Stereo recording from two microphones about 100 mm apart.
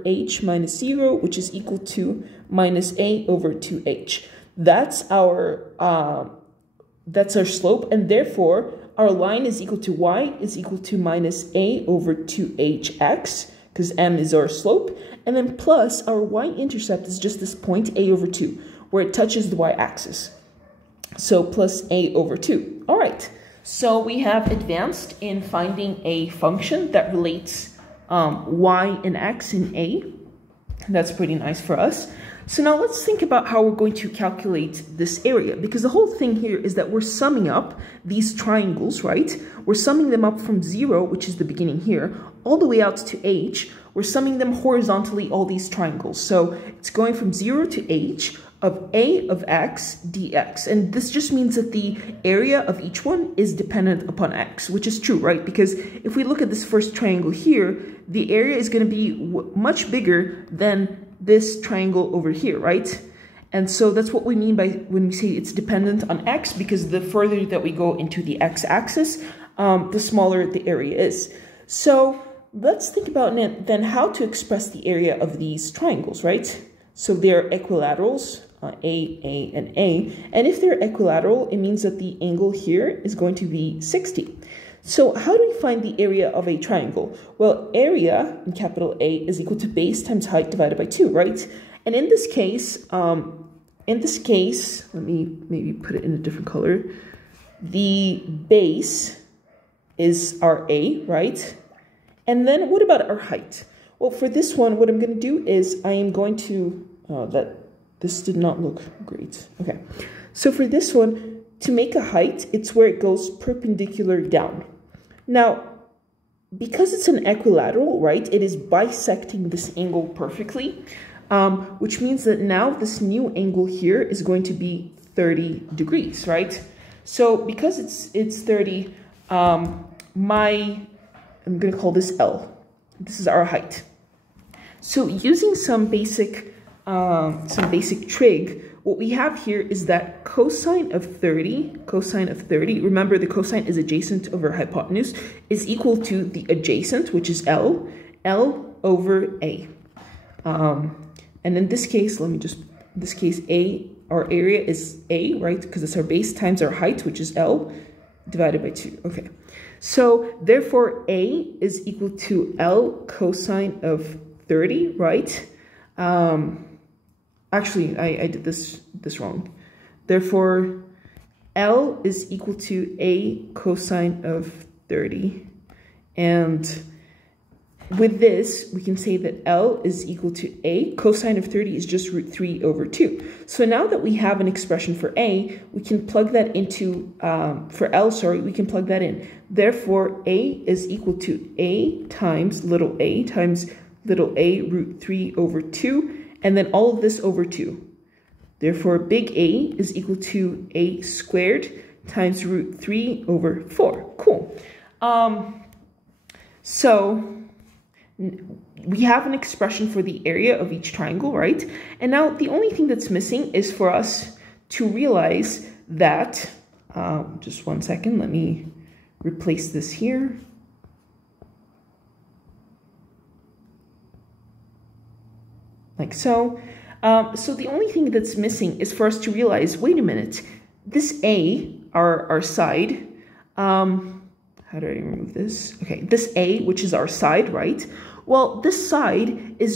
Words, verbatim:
h minus zero, which is equal to minus a over two h. That's our, uh, that's our slope, and therefore our line is equal to y is equal to minus a over two h x, because m is our slope, and then plus our y-intercept is just this point a over two, where it touches the y-axis. So plus a over two. All right, so we have advanced in finding a function that relates um, y and x in a. That's pretty nice for us. So now let's think about how we're going to calculate this area, because the whole thing here is that we're summing up these triangles, right? We're summing them up from zero, which is the beginning here, all the way out to h. We're summing them horizontally, all these triangles. So it's going from zero to h of a of x dx. And this just means that the area of each one is dependent upon x, which is true, right? Because if we look at this first triangle here, the area is going to be w much bigger than this triangle over here, right? And so that's what we mean by when we say it's dependent on x, because the further that we go into the x-axis, um, the smaller the area is. So let's think about then how to express the area of these triangles, right? So they're equilaterals, uh, A, A, and A. And if they're equilateral, it means that the angle here is going to be sixty. So how do we find the area of a triangle? Well, area in capital A is equal to base times height divided by two, right? And in this case, um, in this case, let me maybe put it in a different color. The base is our A, right? And then what about our height? Well, for this one, what I'm going to do is I am going to, uh, that this did not look great. Okay, so for this one, to make a height, it's where it goes perpendicular down. Now, because it's an equilateral, right, it is bisecting this angle perfectly, um, which means that now this new angle here is going to be thirty degrees, right? So because it's, it's thirty, um, my, I'm going to call this L. This is our height. So using some basic, uh, some basic trig, what we have here is that cosine of thirty, cosine of thirty, remember the cosine is adjacent over hypotenuse, is equal to the adjacent, which is L, L over A. Um, and in this case, let me just, in this case, A, our area is A, right? Because it's our base times our height, which is L, divided by two. Okay. So therefore, A is equal to L cosine of thirty, right? Um, Actually, I, I did this, this wrong. Therefore, L is equal to A cosine of thirty. And with this, we can say that L is equal to A. Cosine of thirty is just root three over two. So now that we have an expression for A, we can plug that into, um, for L, sorry, we can plug that in. Therefore, A is equal to A times little a times little a root three over two. And then all of this over two. Therefore, big A is equal to A squared times root three over four. Cool. Um, so we have an expression for the area of each triangle, right? And now the only thing that's missing is for us to realize that, um, just one second, let me replace this here. Like so. Um, so the only thing that's missing is for us to realize, wait a minute, this A, our, our side, um, how do I remove this? Okay, this A, which is our side, right? Well, this side is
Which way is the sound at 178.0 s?
25° right (ahead or behind).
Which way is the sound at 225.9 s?
25° right (ahead or behind).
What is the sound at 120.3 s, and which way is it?
Speech, centre (ahead or behind).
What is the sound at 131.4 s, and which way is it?
A woman's voice, 30° right (ahead or behind).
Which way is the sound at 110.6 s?
35° right (ahead or behind).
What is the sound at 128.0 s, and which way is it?
A woman's voice, 25° right (ahead or behind).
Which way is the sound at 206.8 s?
25° right (ahead or behind).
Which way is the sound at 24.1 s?
Centre (ahead or behind).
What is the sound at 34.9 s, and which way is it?
Speech, 30° right (ahead or behind).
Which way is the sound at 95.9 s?
25° right (ahead or behind).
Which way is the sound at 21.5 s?
40° right (ahead or behind).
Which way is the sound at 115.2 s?
45° right (ahead or behind).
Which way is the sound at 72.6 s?
30° right (ahead or behind).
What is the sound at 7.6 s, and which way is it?
Speech, 50° right (ahead or behind).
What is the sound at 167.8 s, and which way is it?
Speech, 30° right (ahead or behind).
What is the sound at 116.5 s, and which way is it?
A woman's voice, 40° right (ahead or behind).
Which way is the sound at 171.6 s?
15° right (ahead or behind).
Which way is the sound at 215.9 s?
20° right (ahead or behind).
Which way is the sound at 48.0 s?
25° right (ahead or behind).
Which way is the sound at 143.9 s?
25° right (ahead or behind).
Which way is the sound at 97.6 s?
35° right (ahead or behind).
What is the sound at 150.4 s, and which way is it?
Speech, 35° right (ahead or behind).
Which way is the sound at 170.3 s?
40° right (ahead or behind).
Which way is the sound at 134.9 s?
25° right (ahead or behind).